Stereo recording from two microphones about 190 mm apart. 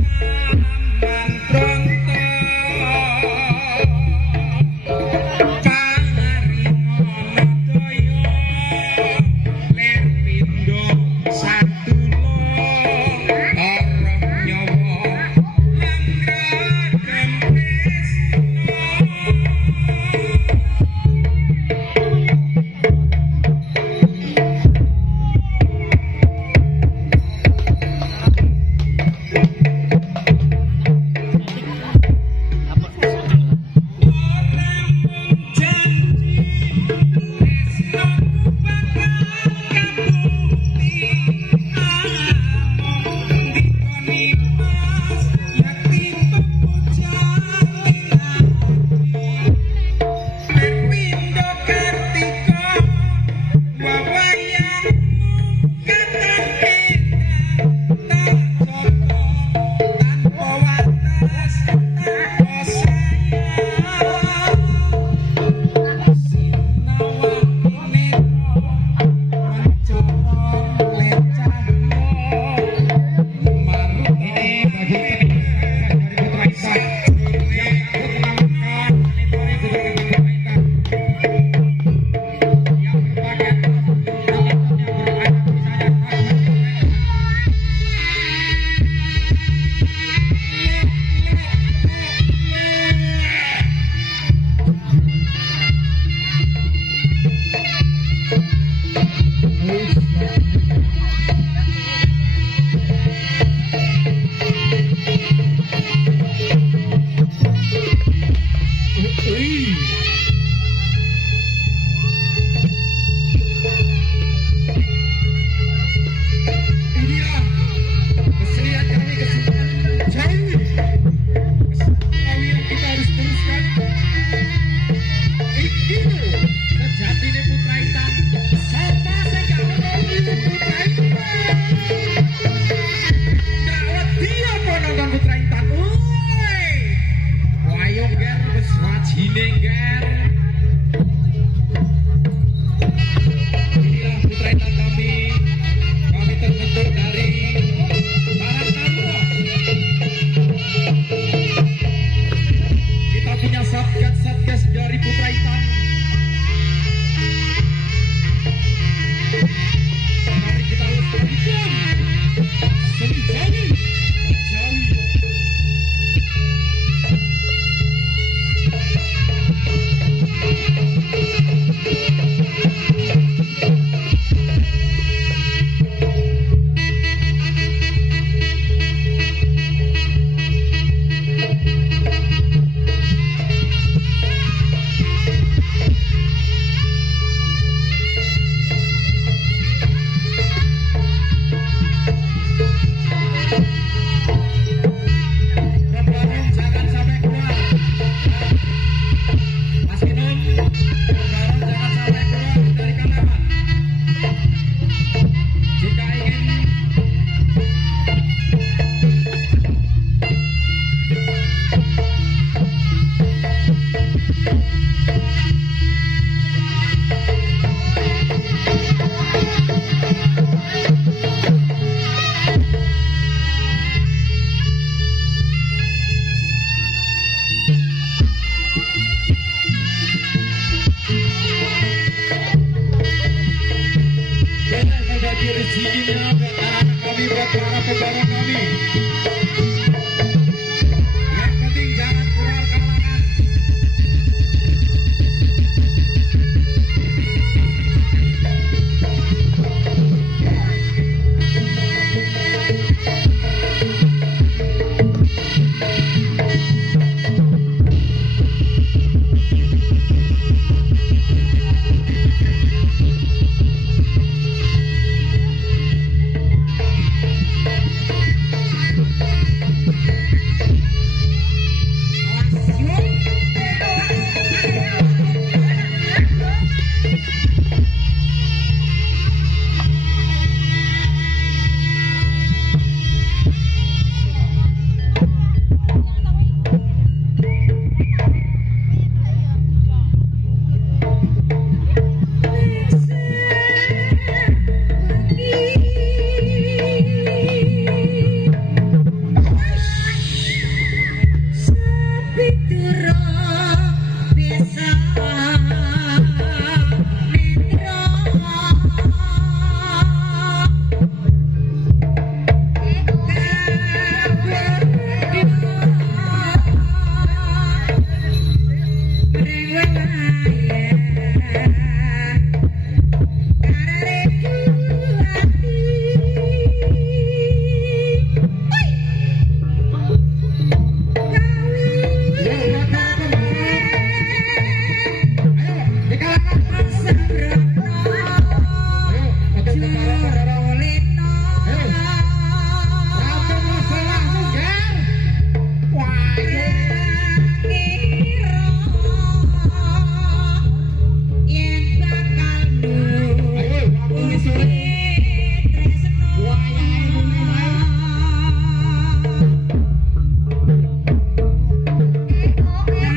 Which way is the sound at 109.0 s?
50° right (ahead or behind).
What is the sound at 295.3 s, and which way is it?
Music, 50° right (ahead or behind).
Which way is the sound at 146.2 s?
55° right (ahead or behind).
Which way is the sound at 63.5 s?
10° left (ahead or behind).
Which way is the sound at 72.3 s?
15° right (ahead or behind).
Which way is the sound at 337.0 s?
55° right (ahead or behind).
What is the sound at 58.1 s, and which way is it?
Music, 35° right (ahead or behind).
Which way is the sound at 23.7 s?
45° right (ahead or behind).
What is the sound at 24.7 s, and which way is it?
Hum, 40° right (ahead or behind).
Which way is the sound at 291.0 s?
45° right (ahead or behind).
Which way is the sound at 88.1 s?
55° right (ahead or behind).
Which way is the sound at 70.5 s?
25° left (ahead or behind).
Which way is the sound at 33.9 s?
35° right (ahead or behind).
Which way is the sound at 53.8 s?
50° right (ahead or behind).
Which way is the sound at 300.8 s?
55° right (ahead or behind).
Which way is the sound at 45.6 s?
20° right (ahead or behind).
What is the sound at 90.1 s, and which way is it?
Music, 55° right (ahead or behind).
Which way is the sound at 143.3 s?
55° right (ahead or behind).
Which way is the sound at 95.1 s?
55° right (ahead or behind).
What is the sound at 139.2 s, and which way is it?
Music, 55° right (ahead or behind).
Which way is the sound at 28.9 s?
55° right (ahead or behind).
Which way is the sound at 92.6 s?
55° right (ahead or behind).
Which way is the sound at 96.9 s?
55° right (ahead or behind).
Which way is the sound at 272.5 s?
55° right (ahead or behind).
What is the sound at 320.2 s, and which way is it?
Music, 55° right (ahead or behind).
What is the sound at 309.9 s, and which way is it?
Music, 60° right (ahead or behind).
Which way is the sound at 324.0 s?
55° right (ahead or behind).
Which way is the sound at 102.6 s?
55° right (ahead or behind).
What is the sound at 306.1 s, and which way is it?
Music, 60° right (ahead or behind).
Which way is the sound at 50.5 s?
45° right (ahead or behind).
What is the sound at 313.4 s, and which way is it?
Music, 55° right (ahead or behind).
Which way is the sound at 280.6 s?
40° right (ahead or behind).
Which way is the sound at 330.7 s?
55° right (ahead or behind).